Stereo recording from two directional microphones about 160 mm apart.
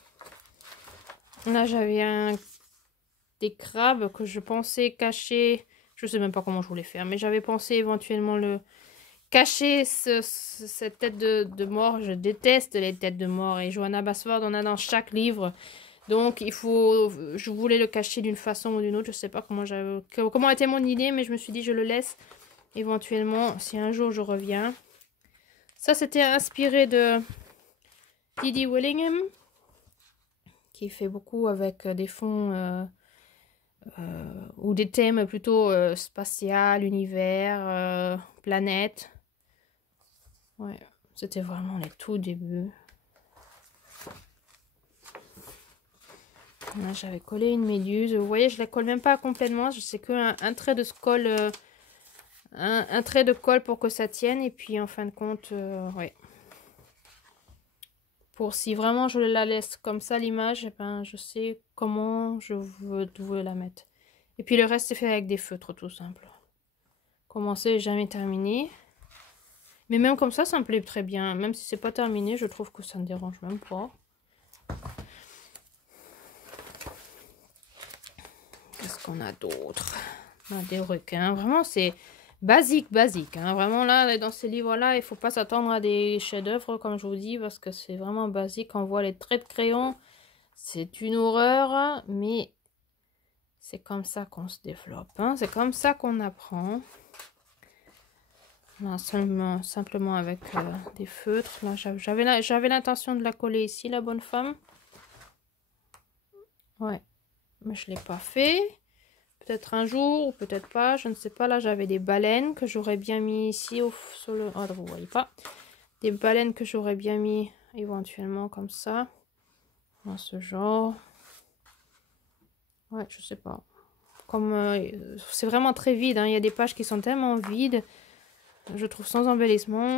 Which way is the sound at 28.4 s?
50° left (ahead or behind).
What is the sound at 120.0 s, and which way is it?
Speech, 25° left (ahead or behind).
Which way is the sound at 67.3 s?
35° left (ahead or behind).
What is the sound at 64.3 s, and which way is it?
Speech, 50° left (ahead or behind).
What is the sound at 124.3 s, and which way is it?
A woman's voice, 45° left (ahead or behind).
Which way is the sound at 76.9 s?
20° right (ahead or behind).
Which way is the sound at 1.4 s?
50° left (ahead or behind).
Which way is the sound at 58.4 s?
45° left (ahead or behind).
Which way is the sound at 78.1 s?
30° right (ahead or behind).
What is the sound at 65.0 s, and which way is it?
Speech, 55° left (ahead or behind).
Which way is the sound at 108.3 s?
45° left (ahead or behind).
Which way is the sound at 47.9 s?
45° left (ahead or behind).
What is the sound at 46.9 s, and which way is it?
Speech, 40° left (ahead or behind).